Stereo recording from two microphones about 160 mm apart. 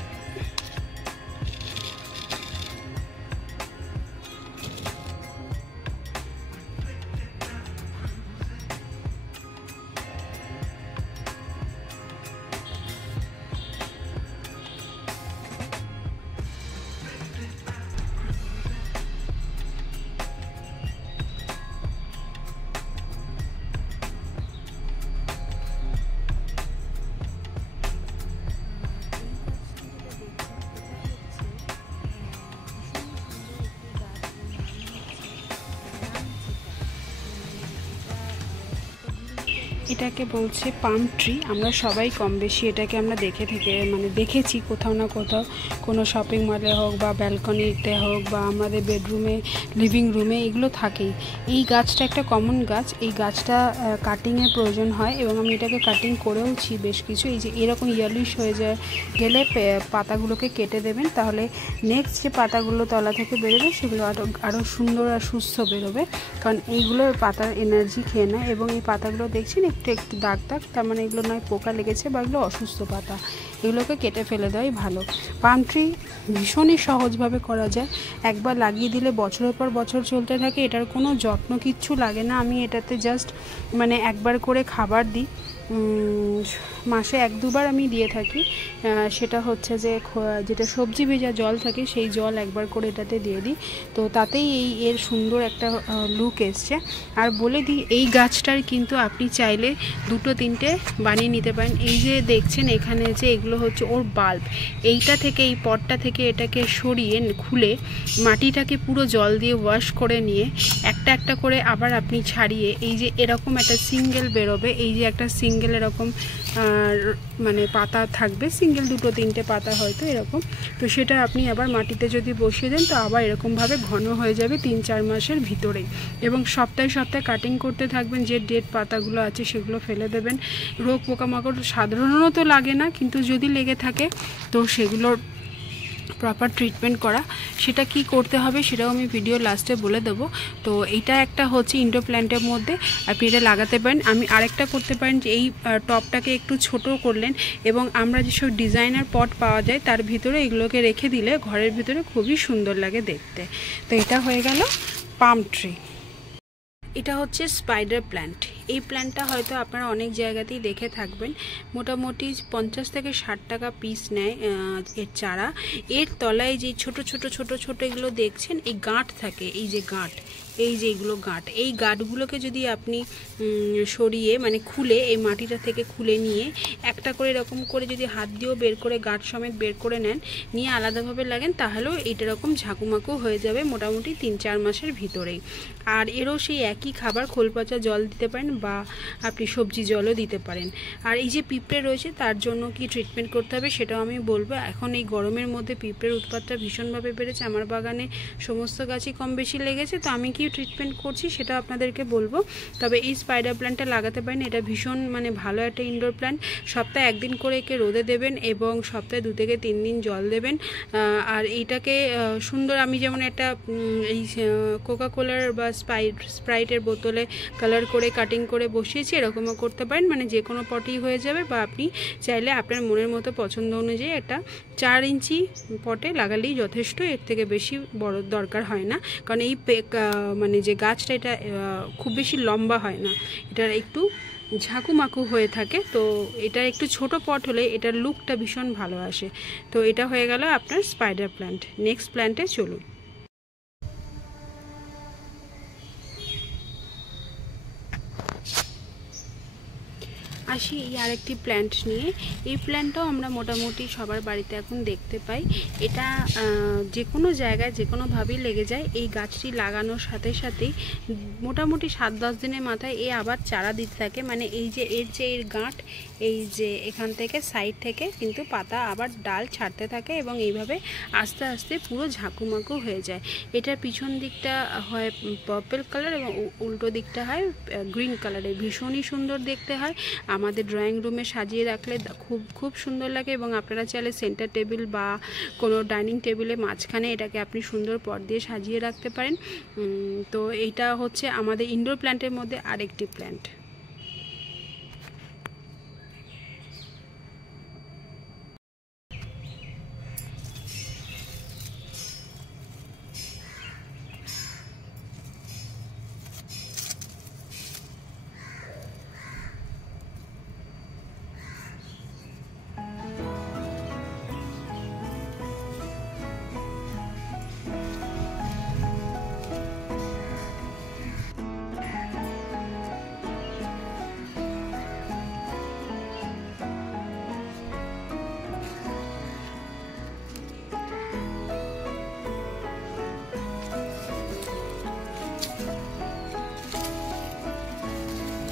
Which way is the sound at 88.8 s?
10° right (ahead or behind).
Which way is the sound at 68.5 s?
5° right (ahead or behind).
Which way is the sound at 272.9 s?
Centre (ahead or behind).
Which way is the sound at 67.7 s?
20° right (ahead or behind).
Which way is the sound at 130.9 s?
5° left (ahead or behind).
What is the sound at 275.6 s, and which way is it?
Speech, centre (ahead or behind).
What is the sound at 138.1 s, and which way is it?
Speech, 25° left (ahead or behind).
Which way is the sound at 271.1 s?
5° left (ahead or behind).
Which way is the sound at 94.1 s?
15° right (ahead or behind).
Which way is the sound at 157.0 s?
Centre (ahead or behind).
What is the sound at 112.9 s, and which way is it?
Speech, 5° left (ahead or behind).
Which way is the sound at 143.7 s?
Centre (ahead or behind).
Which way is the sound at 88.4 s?
25° right (ahead or behind).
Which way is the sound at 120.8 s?
15° left (ahead or behind).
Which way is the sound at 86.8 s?
10° right (ahead or behind).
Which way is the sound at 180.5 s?
Centre (ahead or behind).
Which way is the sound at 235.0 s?
10° right (ahead or behind).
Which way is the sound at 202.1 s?
10° left (ahead or behind).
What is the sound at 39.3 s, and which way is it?
Music, centre (ahead or behind).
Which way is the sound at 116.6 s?
30° left (ahead or behind).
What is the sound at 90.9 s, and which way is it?
A woman's voice, 10° right (ahead or behind).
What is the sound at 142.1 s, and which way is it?
Speech, 10° left (ahead or behind).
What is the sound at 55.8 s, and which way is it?
Speech, centre (ahead or behind).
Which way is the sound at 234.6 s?
30° right (ahead or behind).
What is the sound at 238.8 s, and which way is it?
Speech, centre (ahead or behind).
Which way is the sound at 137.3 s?
10° left (ahead or behind).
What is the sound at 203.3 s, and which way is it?
Speech, 5° right (ahead or behind).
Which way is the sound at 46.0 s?
10° right (ahead or behind).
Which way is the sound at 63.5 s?
Centre (ahead or behind).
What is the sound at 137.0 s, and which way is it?
Speech, 20° left (ahead or behind).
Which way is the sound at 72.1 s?
Centre (ahead or behind).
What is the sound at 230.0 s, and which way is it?
Speech, 5° left (ahead or behind).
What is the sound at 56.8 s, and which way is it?
Speech, 15° right (ahead or behind).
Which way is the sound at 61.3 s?
15° right (ahead or behind).